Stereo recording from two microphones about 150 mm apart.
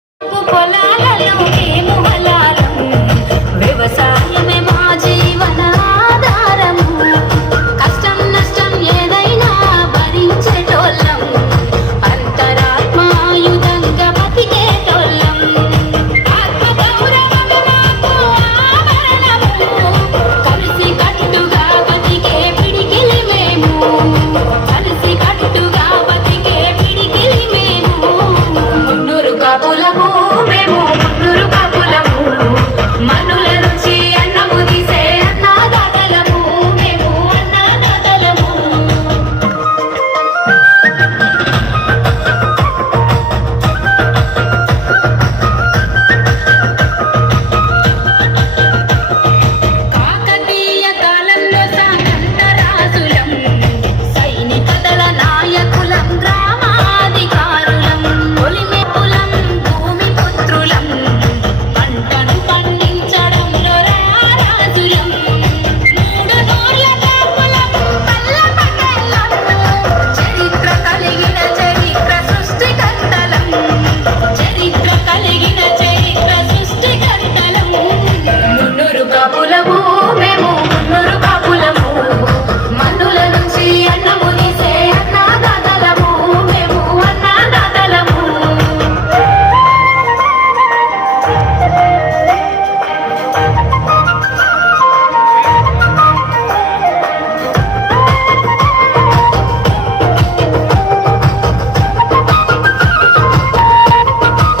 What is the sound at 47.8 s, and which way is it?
Music, 40° left (ahead or behind).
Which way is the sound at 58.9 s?
Centre (ahead or behind).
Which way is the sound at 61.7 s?
35° left (ahead or behind).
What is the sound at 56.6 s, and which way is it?
Music, 10° left (ahead or behind).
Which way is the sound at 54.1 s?
40° left (ahead or behind).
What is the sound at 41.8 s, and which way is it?
Music, centre (ahead or behind).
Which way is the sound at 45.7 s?
25° left (ahead or behind).